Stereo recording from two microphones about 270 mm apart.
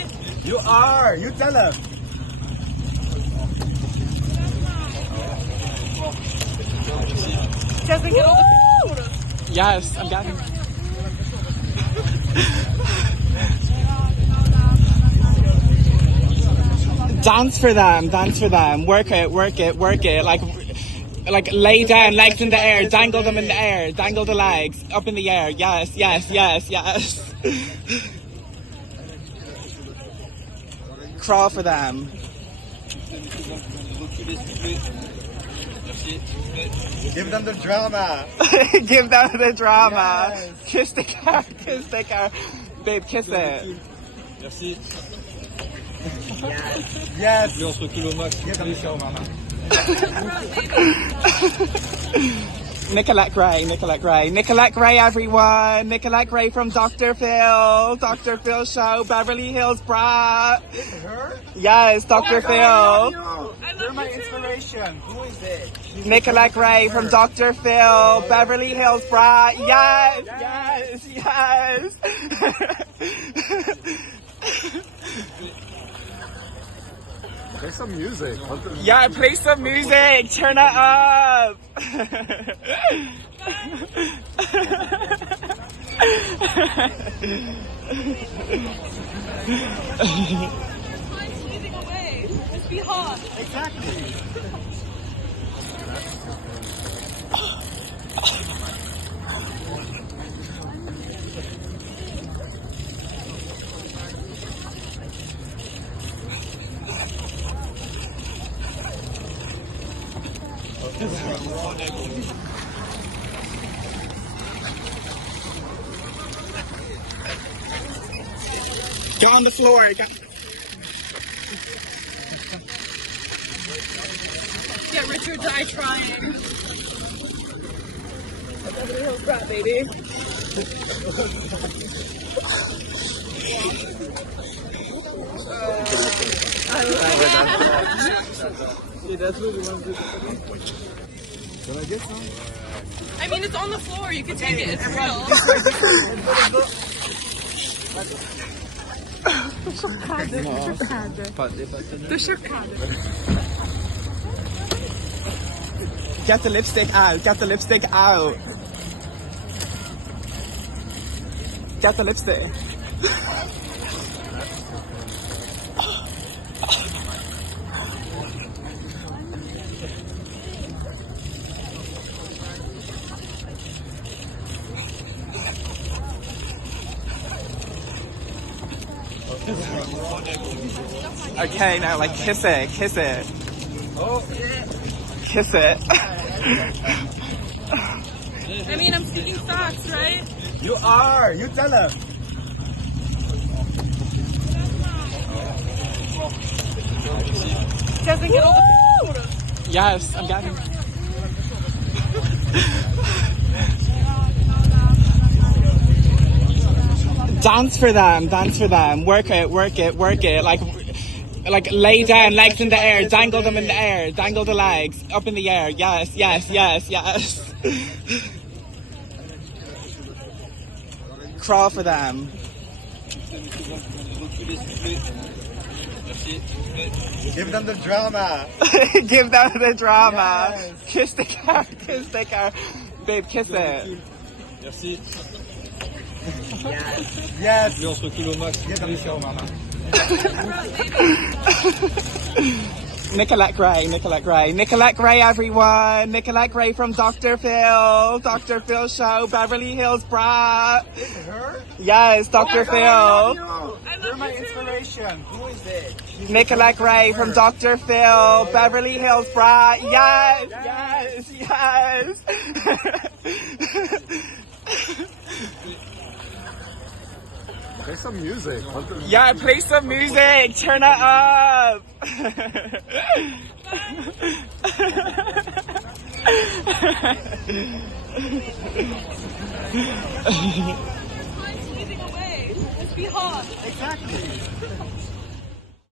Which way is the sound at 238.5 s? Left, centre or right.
Centre.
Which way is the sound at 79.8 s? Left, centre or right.
Right.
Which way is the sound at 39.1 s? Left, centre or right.
Centre.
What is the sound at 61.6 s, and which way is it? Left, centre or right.
Speech, centre.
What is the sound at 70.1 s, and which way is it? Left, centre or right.
Speech, right.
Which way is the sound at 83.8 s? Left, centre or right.
Right.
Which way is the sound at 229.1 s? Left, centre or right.
Centre.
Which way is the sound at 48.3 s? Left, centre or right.
Centre.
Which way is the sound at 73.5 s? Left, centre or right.
Centre.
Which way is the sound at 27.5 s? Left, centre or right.
Centre.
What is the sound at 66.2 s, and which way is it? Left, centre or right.
Speech, centre.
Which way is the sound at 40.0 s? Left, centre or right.
Centre.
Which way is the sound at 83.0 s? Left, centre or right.
Centre.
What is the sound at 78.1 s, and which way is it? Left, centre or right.
Speech, centre.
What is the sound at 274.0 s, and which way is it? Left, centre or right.
Speech, centre.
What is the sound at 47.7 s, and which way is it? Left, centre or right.
Speech, centre.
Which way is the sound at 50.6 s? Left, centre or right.
Centre.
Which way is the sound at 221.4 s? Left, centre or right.
Right.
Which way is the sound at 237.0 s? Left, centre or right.
Centre.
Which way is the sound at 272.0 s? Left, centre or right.
Right.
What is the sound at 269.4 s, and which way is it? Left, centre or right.
A man's voice, right.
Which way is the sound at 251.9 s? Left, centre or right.
Centre.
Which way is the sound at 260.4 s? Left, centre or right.
Right.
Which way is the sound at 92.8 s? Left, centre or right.
Centre.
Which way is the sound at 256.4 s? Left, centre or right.
Centre.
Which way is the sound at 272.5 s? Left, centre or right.
Centre.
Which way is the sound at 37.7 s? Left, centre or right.
Centre.